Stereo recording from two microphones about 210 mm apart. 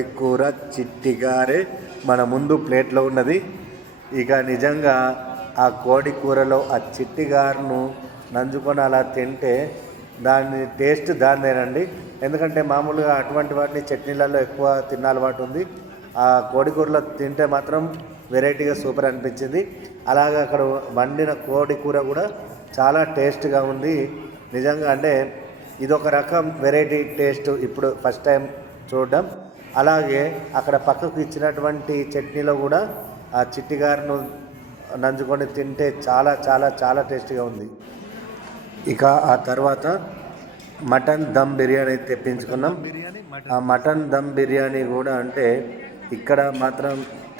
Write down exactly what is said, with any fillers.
కూర చిట్టిగారే మన ముందు ప్లేట్లో ఉన్నది. ఇక నిజంగా ఆ కోడి కూరలో ఆ చిట్టిగారును నంజుకొని అలా తింటే దాని టేస్ట్ దానిదేనండి. ఎందుకంటే మామూలుగా అటువంటి వాటిని చట్నీలలో ఎక్కువ తిన్న అలవాటు ఉంది. ఆ కోడి కూరలో తింటే మాత్రం వెరైటీగా సూపర్ అనిపించింది. అలాగే అక్కడ వండిన కోడి కూర కూడా చాలా టేస్ట్గా ఉంది నిజంగా. అంటే ఇదొక రకం వెరైటీ టేస్ట్ ఇప్పుడు ఫస్ట్ టైం చూడడం. అలాగే అక్కడ పక్కకు ఇచ్చినటువంటి చట్నీలో కూడా ఆ చిట్టిగారును నంజుకొని తింటే చాలా చాలా చాలా టేస్టీగా ఉంది. ఇక ఆ తర్వాత మటన్ దమ్ బిర్యానీ తెప్పించుకున్నాం. ఆ మటన్ దమ్ బిర్యానీ కూడా అంటే ఇక్కడ మాత్రం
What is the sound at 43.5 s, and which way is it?
A man's voice, 10° right (ahead or behind).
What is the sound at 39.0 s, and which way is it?
A man's voice, 15° right (ahead or behind).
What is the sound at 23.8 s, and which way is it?
A man's voice, 15° right (ahead or behind).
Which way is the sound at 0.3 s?
20° right (ahead or behind).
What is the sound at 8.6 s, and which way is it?
A man's voice, 15° right (ahead or behind).